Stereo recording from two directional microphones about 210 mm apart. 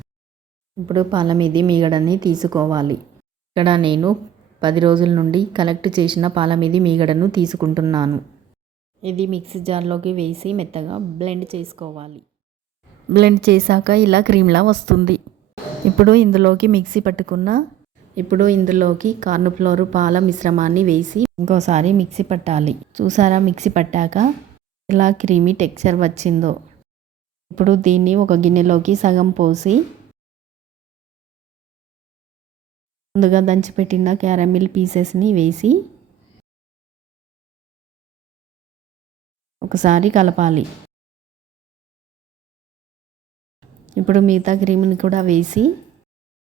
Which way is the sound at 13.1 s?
50° right (ahead or behind).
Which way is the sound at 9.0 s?
30° right (ahead or behind).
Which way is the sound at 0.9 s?
20° right (ahead or behind).